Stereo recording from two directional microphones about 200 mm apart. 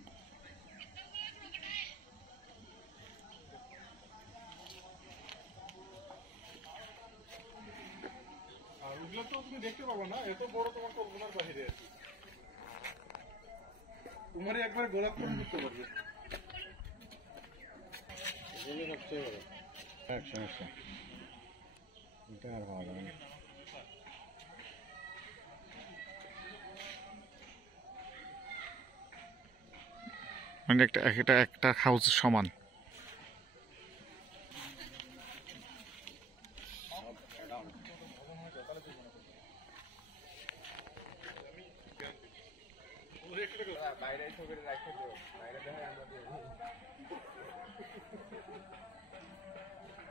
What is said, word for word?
আর ওগুলো তো তুমি দেখতে পাবো না, এত বড় তোমার কল্পনার বাহিরে আছে। তোমারই একবার গোলাপ ফুল করতে পারবে। সমস্যা এটা আর ভালো লাগে না। মানে একটা একটা একটা হাউস সমান। বাইরে ছবি রাখে তো বাইরে দেখা আমরা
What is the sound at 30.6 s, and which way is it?
Speech, centre (ahead or behind).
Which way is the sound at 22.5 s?
45° right (ahead or behind).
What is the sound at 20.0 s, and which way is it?
Speech, 40° right (ahead or behind).